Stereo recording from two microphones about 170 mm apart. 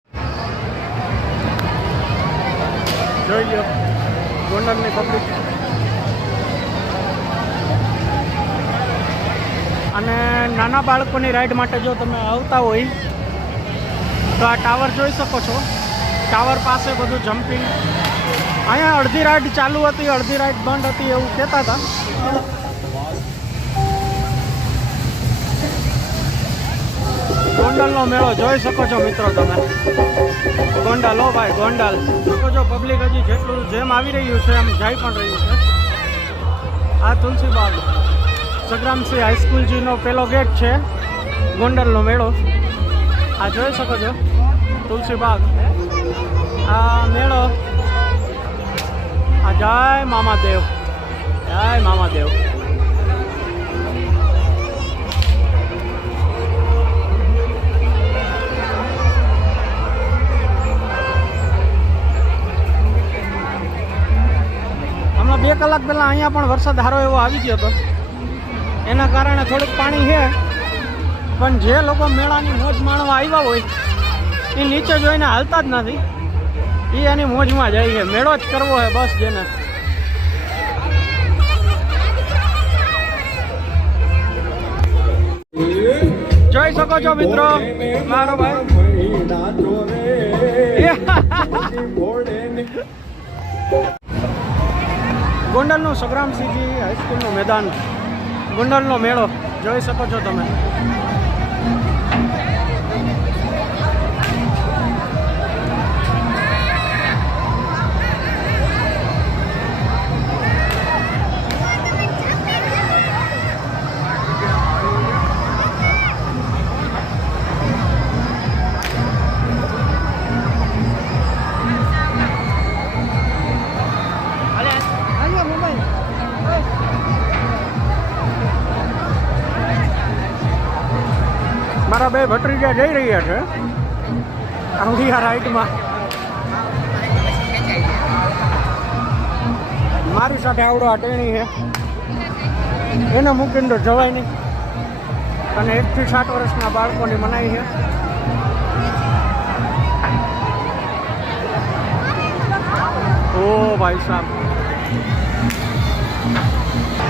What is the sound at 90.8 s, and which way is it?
Music, 10° left (ahead or behind).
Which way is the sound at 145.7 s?
15° left (ahead or behind).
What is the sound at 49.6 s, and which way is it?
Music, 5° left (ahead or behind).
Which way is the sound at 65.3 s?
35° left (ahead or behind).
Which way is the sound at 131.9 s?
5° left (ahead or behind).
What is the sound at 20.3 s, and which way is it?
Speech, 20° left (ahead or behind).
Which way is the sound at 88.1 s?
5° left (ahead or behind).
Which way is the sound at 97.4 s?
10° left (ahead or behind).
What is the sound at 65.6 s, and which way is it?
Speech, 20° left (ahead or behind).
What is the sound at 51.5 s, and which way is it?
Music, 5° left (ahead or behind).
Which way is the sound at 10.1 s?
15° left (ahead or behind).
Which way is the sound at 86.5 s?
5° right (ahead or behind).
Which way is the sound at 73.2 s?
15° right (ahead or behind).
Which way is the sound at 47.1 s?
20° left (ahead or behind).